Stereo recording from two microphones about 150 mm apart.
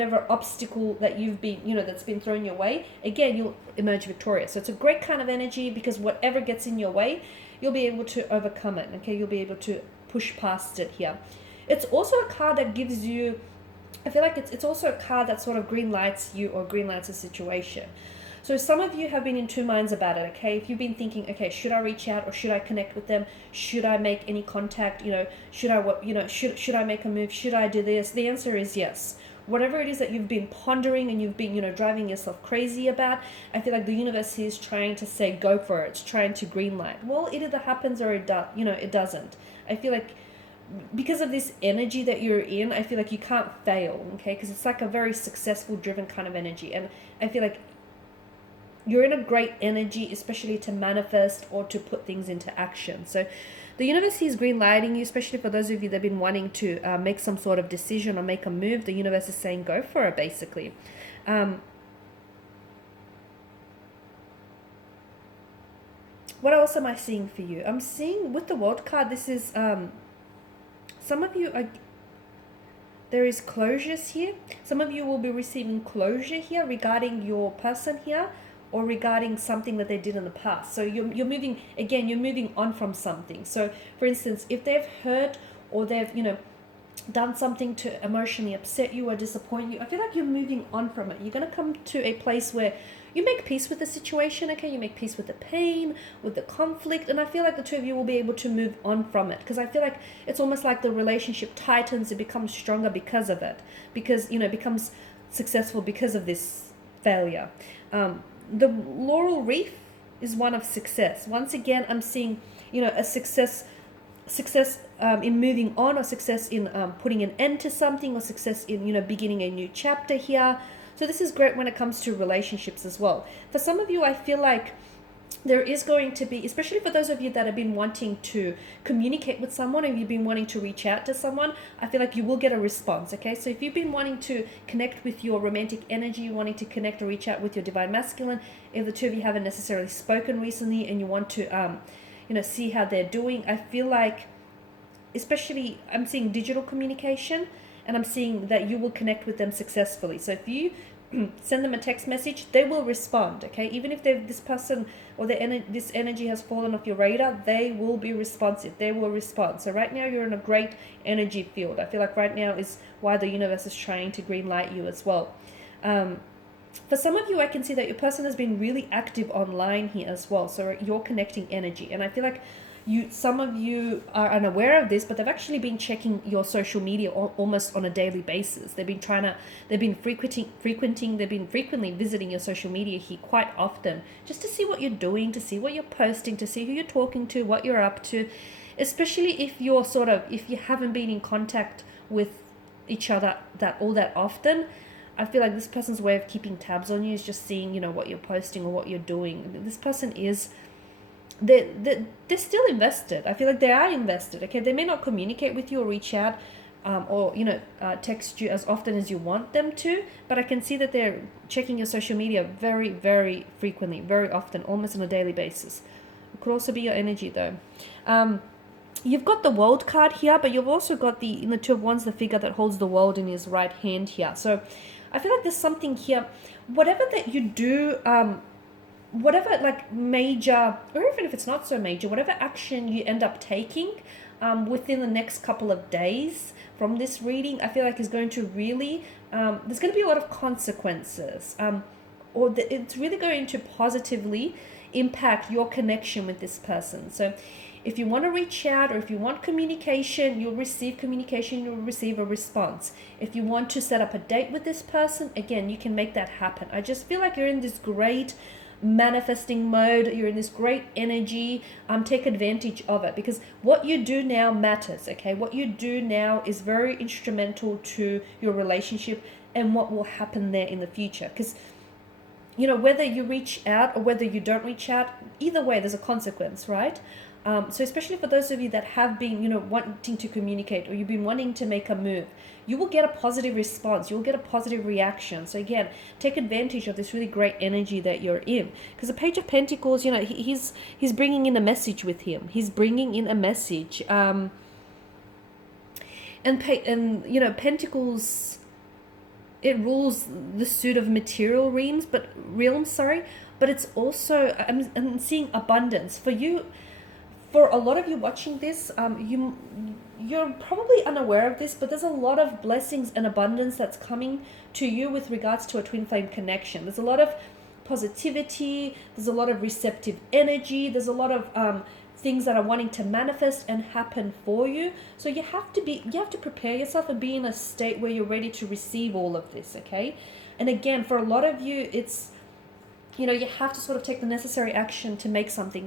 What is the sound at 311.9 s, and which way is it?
A woman's voice, 45° right (ahead or behind).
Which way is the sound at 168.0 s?
50° right (ahead or behind).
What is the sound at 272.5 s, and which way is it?
Speech, 50° right (ahead or behind).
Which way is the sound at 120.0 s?
50° right (ahead or behind).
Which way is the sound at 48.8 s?
50° right (ahead or behind).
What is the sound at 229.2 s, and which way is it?
A woman's voice, 55° right (ahead or behind).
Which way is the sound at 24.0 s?
45° right (ahead or behind).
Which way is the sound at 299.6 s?
60° right (ahead or behind).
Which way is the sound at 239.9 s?
55° right (ahead or behind).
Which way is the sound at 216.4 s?
50° right (ahead or behind).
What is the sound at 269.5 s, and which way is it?
Speech, 55° right (ahead or behind).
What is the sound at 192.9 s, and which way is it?
A woman's voice, 60° right (ahead or behind).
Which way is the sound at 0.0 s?
45° right (ahead or behind).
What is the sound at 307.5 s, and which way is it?
Speech, 40° right (ahead or behind).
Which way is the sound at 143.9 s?
50° right (ahead or behind).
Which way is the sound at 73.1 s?
55° right (ahead or behind).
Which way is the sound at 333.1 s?
40° right (ahead or behind).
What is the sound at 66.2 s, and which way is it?
Speech, 55° right (ahead or behind).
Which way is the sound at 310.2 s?
35° right (ahead or behind).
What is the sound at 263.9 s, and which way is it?
Speech, 50° right (ahead or behind).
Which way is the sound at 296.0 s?
50° right (ahead or behind).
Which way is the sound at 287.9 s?
45° right (ahead or behind).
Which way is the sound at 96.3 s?
50° right (ahead or behind).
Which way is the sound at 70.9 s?
60° right (ahead or behind).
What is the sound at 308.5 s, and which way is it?
A woman's voice, 90° right.